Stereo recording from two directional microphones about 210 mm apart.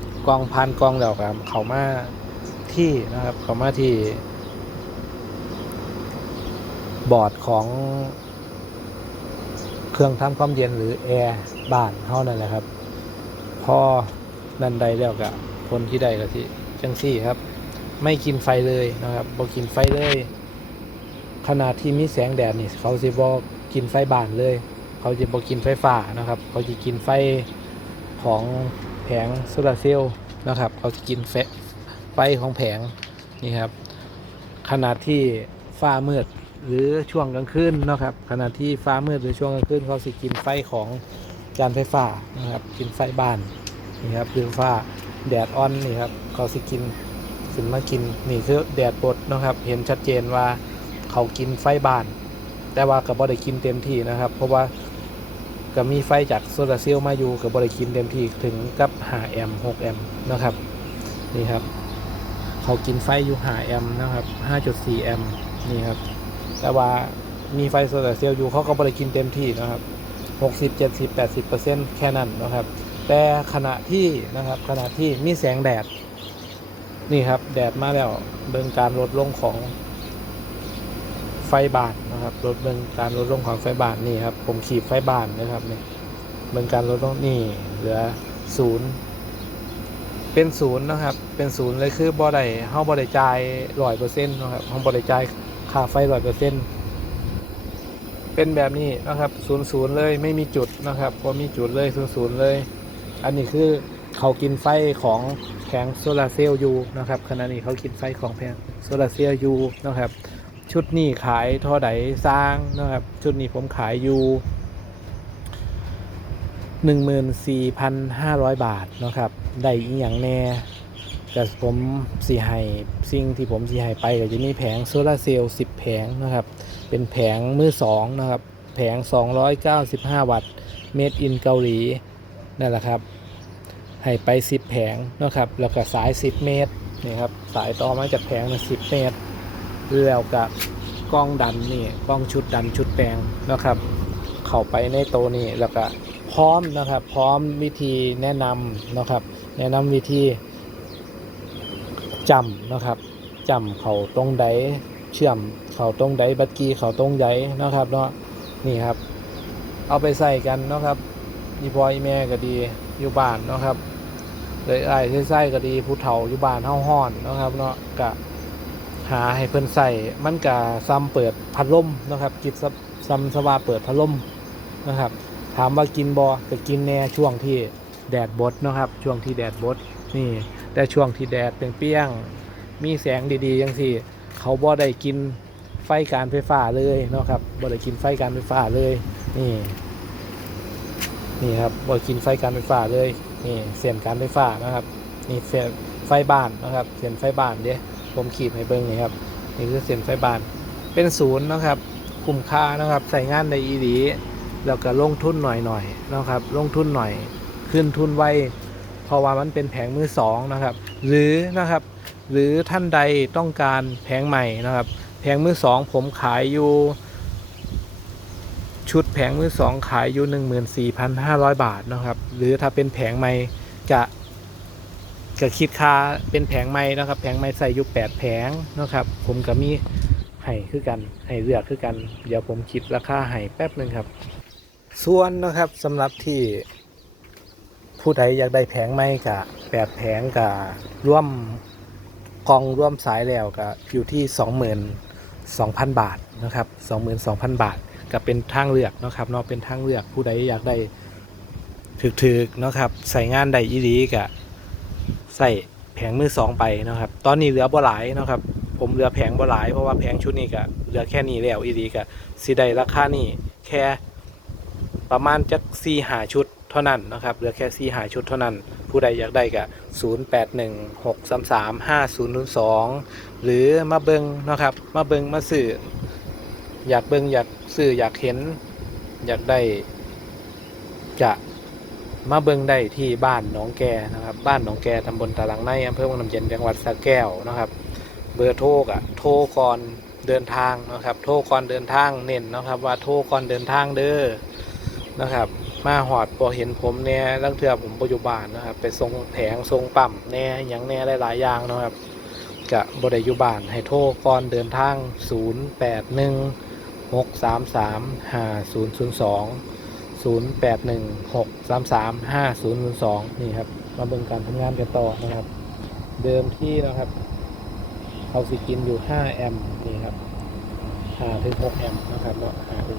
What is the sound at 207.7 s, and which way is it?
Speech, 15° left (ahead or behind).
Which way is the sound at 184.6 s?
10° right (ahead or behind).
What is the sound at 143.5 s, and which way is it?
Speech, 20° left (ahead or behind).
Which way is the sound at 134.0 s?
35° right (ahead or behind).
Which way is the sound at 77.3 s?
20° right (ahead or behind).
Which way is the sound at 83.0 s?
15° right (ahead or behind).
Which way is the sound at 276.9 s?
Centre (ahead or behind).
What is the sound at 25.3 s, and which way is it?
Speech, 5° right (ahead or behind).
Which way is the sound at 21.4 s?
20° right (ahead or behind).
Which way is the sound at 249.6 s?
15° left (ahead or behind).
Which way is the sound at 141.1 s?
25° left (ahead or behind).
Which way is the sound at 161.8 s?
20° right (ahead or behind).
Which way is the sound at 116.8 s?
10° right (ahead or behind).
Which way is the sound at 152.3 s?
25° right (ahead or behind).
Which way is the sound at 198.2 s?
Centre (ahead or behind).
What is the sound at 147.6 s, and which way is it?
Speech, 90° right.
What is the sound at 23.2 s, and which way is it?
Speech, 25° right (ahead or behind).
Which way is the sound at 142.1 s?
35° left (ahead or behind).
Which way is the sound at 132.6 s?
40° right (ahead or behind).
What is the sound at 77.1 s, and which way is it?
Speech, 5° right (ahead or behind).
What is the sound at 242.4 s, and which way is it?
Speech, 20° right (ahead or behind).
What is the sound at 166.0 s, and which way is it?
Speech, 15° right (ahead or behind).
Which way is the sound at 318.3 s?
35° right (ahead or behind).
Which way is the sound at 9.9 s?
15° right (ahead or behind).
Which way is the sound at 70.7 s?
20° right (ahead or behind).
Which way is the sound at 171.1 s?
20° right (ahead or behind).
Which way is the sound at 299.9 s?
5° right (ahead or behind).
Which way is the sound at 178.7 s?
5° left (ahead or behind).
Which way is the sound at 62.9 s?
20° right (ahead or behind).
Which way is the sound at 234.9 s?
15° right (ahead or behind).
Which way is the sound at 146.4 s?
35° right (ahead or behind).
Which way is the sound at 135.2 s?
40° right (ahead or behind).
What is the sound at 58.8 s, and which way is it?
Speech, 10° right (ahead or behind).